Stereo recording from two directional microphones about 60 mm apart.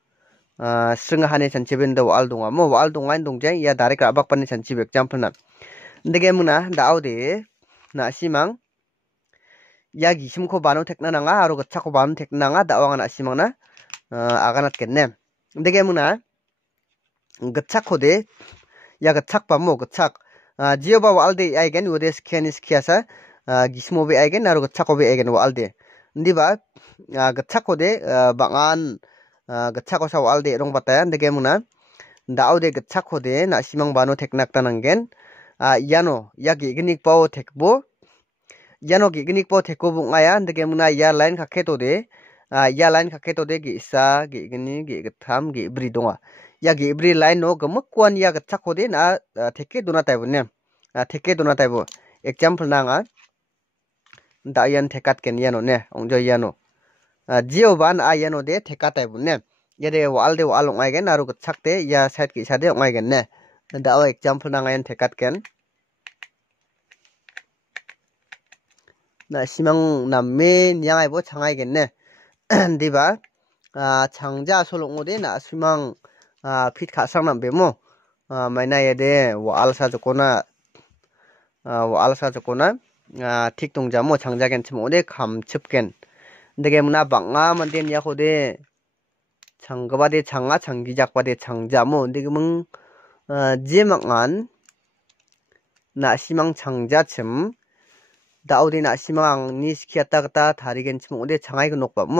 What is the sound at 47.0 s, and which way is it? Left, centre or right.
Speech, left.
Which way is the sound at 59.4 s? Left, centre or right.
Centre.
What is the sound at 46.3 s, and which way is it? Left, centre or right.
Speech, left.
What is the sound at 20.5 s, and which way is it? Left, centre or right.
Speech, left.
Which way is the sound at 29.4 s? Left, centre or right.
Left.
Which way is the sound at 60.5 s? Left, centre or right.
Left.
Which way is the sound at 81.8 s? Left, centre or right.
Left.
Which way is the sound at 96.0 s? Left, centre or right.
Left.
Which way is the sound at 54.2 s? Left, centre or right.
Left.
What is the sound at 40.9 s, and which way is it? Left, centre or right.
Speech, left.